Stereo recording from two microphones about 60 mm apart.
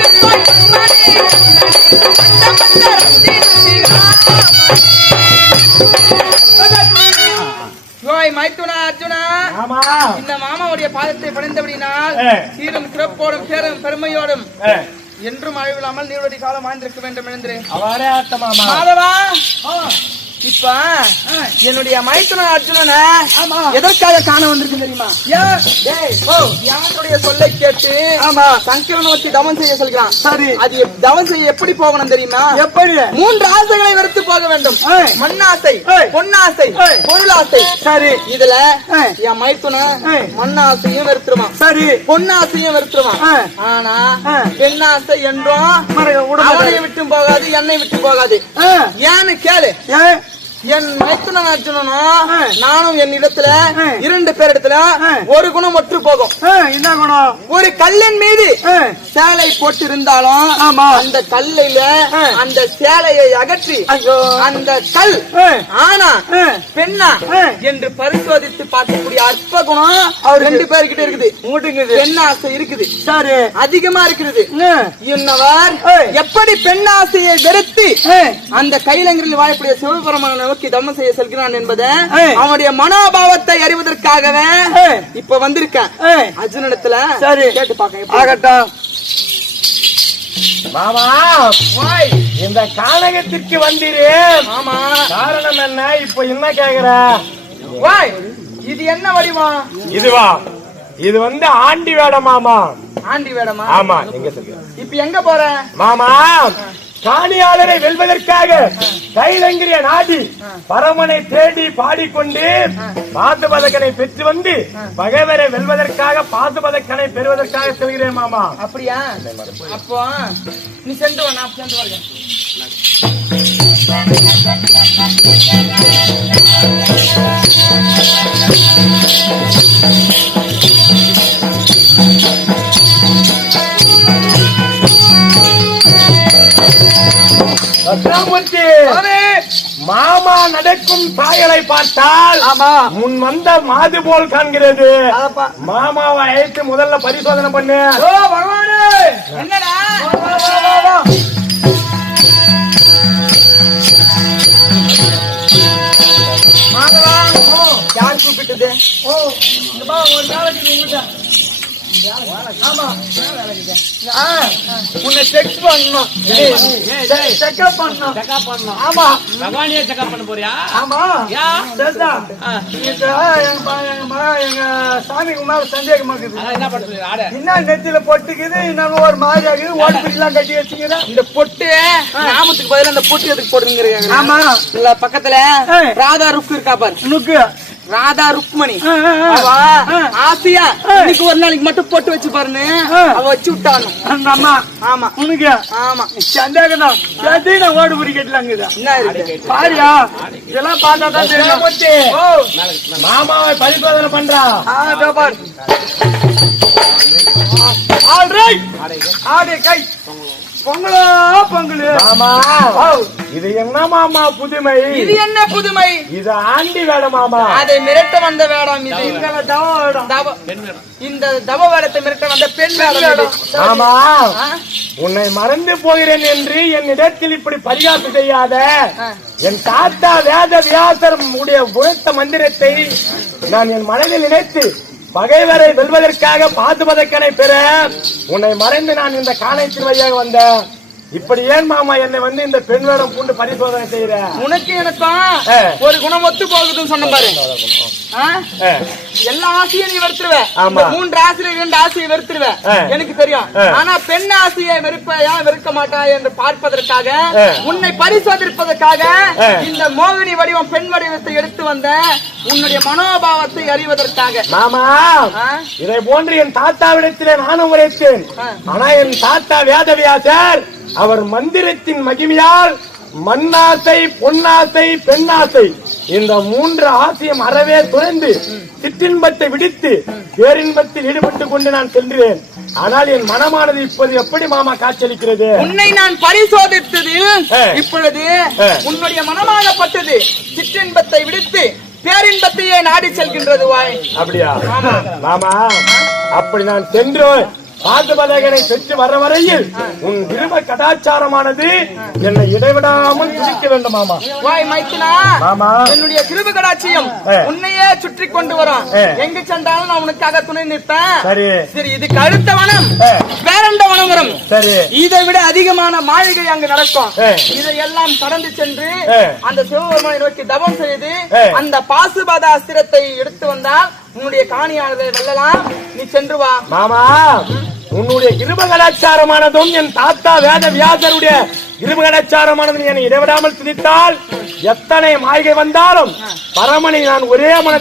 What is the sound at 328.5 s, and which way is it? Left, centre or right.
A woman's voice, left.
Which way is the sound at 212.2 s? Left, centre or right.
Left.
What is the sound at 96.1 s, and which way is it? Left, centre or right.
Speech, left.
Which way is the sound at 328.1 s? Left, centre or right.
Centre.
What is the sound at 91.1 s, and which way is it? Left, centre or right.
Speech, left.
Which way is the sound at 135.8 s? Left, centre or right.
Centre.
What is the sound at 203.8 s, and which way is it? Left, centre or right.
Speech, left.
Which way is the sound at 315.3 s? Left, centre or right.
Right.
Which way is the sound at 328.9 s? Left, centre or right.
Left.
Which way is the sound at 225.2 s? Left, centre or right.
Left.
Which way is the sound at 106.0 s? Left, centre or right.
Left.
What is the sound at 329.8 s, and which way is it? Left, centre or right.
Speech, left.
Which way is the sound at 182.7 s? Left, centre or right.
Right.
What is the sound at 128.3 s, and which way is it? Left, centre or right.
Music, centre.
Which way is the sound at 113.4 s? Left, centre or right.
Left.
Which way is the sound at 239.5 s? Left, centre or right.
Centre.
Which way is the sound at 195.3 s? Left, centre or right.
Centre.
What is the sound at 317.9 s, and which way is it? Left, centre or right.
A woman's voice, left.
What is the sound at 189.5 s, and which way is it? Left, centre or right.
A man's voice, right.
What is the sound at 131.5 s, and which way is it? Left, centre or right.
Music, left.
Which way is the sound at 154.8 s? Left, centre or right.
Right.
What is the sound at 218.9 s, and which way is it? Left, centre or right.
Speech, centre.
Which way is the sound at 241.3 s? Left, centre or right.
Left.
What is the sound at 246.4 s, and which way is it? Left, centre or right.
A man's voice, centre.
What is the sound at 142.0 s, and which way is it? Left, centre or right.
A man's voice, left.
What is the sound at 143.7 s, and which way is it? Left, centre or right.
A man's voice, left.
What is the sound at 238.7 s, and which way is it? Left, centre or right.
Speech, left.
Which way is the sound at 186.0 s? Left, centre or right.
Right.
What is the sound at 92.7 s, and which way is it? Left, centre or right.
Speech, left.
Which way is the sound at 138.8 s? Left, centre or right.
Centre.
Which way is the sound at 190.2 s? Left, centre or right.
Right.